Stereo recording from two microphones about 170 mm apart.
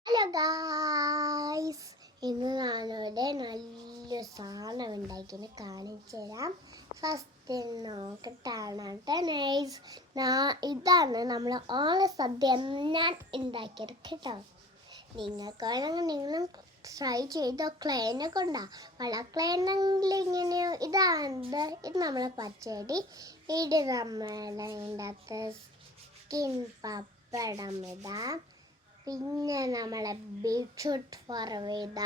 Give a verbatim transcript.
Hello guys, ഇന്ന് ഞാനിവിടെ നല്ല സാധനം ഉണ്ടാക്കിയിട്ട് കാണിച്ചു തരാം. First നോക്കട്ടാണ് nice. ഇതാണ് നമ്മൾ ഓണ സദ്യ ഞാൻ ഉണ്ടാക്കിയത് കേട്ടോ. നിങ്ങൾക്കാണെങ്കിൽ നിങ്ങളും ട്രൈ ചെയ്തോ. ക്ലേനൊക്കെ ഉണ്ടാവും. വളക്ലേനെങ്കിൽ ഇങ്ങനെയോ ഇതാണ്. ഇത് നമ്മളെ പച്ചടി, ഇത് നമ്മളെ ഇതിൻ്റെ സ്കിൻ പപ്പടം ഇടാം, പിന്നെ നമ്മളെ ബീട്രൂട്ട് വറവ് ഇടാം.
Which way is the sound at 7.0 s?
20° right (ahead or behind).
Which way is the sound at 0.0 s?
25° right (ahead or behind).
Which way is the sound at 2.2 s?
25° right (ahead or behind).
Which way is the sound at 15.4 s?
25° right (ahead or behind).